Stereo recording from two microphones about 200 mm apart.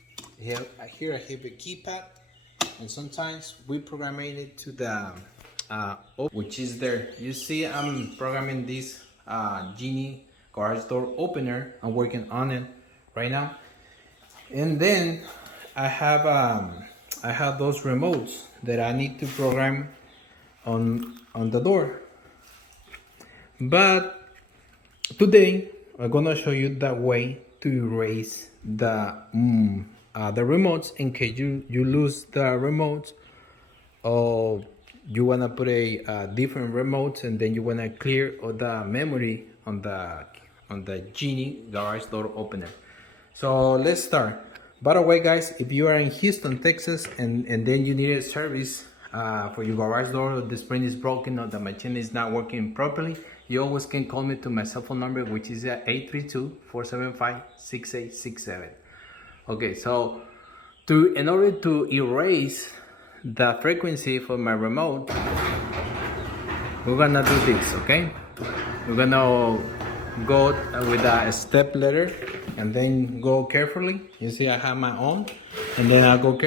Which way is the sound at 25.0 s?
10° left (ahead or behind).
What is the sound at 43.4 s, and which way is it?
Speech, 15° left (ahead or behind).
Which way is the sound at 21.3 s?
15° left (ahead or behind).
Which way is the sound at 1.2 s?
30° left (ahead or behind).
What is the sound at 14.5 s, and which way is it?
Speech, 15° right (ahead or behind).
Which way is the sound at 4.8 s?
Centre (ahead or behind).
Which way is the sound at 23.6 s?
10° left (ahead or behind).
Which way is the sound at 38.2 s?
10° left (ahead or behind).